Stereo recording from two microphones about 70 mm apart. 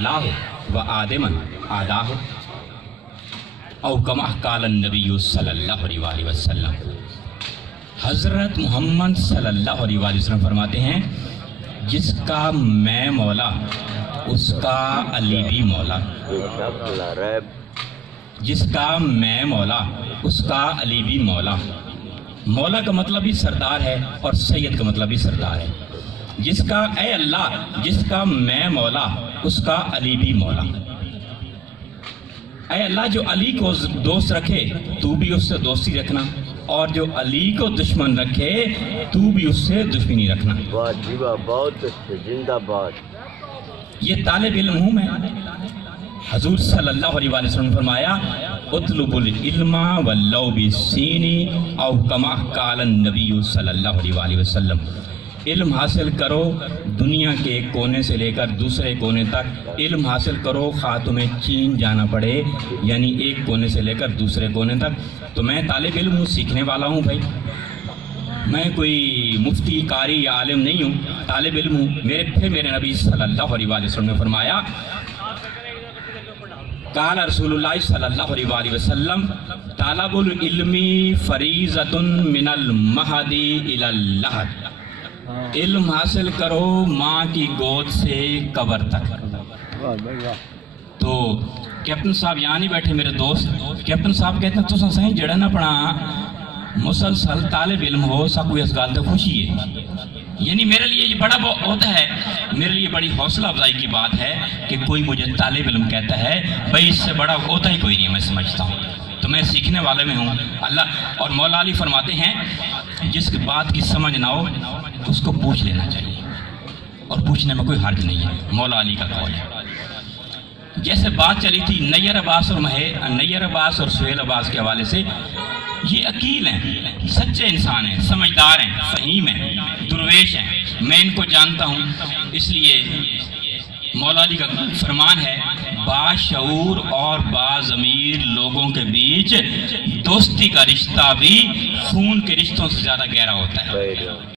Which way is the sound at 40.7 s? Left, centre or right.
Right.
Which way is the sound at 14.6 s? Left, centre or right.
Left.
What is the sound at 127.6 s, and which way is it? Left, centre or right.
A man's voice, left.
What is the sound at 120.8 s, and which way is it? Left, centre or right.
A man's voice, left.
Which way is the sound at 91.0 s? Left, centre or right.
Left.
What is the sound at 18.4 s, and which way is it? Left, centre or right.
A man's voice, left.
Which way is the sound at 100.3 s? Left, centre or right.
Left.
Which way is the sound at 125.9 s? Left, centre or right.
Left.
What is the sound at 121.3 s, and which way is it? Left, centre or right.
A man's voice, left.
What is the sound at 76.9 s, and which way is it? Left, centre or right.
Speech, left.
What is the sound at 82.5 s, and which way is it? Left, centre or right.
A man's voice, left.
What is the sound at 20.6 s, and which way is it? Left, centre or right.
A man's voice, left.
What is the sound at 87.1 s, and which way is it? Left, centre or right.
A man's voice, left.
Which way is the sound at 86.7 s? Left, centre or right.
Left.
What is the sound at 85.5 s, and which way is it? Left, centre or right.
A man's voice, left.